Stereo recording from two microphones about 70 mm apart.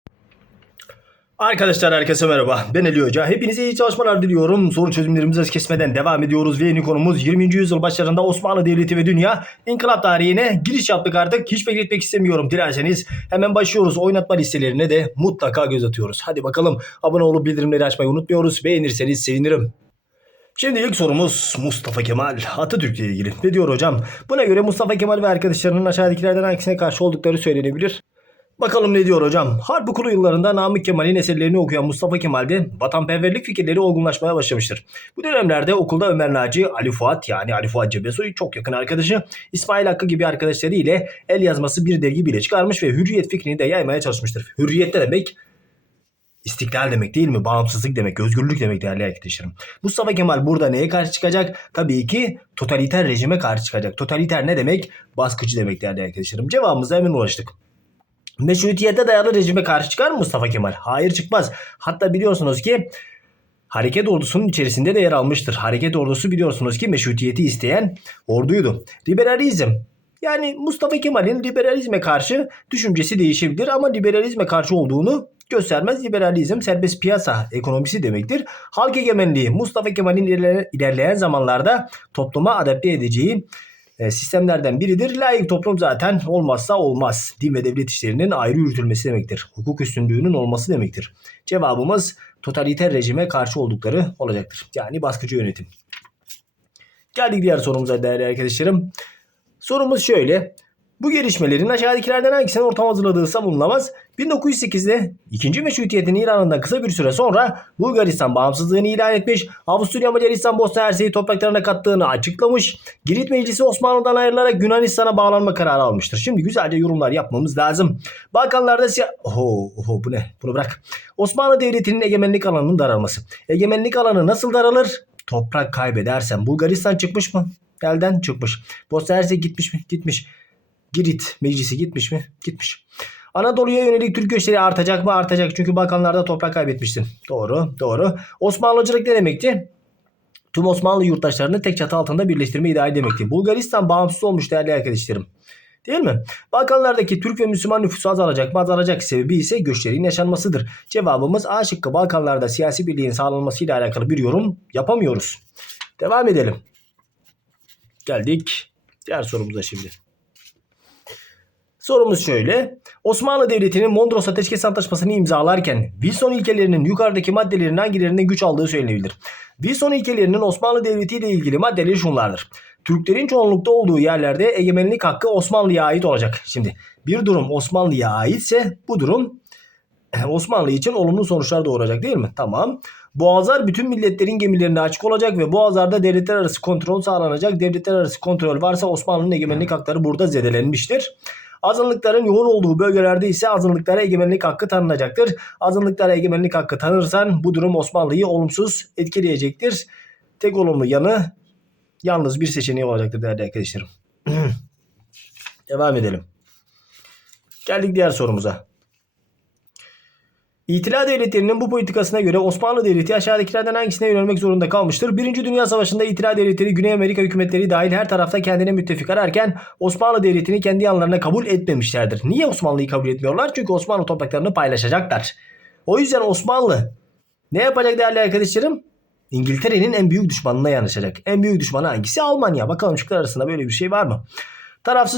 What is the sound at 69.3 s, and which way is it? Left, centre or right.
Speech, left.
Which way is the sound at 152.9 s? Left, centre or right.
Left.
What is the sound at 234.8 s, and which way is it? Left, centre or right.
Speech, left.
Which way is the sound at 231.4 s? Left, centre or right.
Left.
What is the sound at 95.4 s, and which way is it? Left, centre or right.
Speech, left.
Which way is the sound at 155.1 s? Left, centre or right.
Left.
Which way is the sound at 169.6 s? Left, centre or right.
Left.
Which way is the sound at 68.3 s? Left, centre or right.
Left.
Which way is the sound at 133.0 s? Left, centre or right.
Left.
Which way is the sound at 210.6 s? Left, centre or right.
Left.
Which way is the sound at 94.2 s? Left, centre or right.
Left.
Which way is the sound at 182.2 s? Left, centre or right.
Left.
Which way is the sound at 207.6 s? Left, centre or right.
Left.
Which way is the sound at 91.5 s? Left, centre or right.
Left.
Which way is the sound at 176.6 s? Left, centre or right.
Left.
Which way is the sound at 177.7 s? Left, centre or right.
Left.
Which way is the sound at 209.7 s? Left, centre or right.
Left.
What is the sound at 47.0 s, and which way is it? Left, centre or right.
Speech, left.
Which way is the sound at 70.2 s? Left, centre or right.
Left.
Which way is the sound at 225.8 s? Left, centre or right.
Left.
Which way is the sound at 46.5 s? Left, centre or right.
Centre.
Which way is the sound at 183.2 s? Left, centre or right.
Left.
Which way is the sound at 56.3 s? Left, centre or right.
Left.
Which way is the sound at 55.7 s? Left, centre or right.
Left.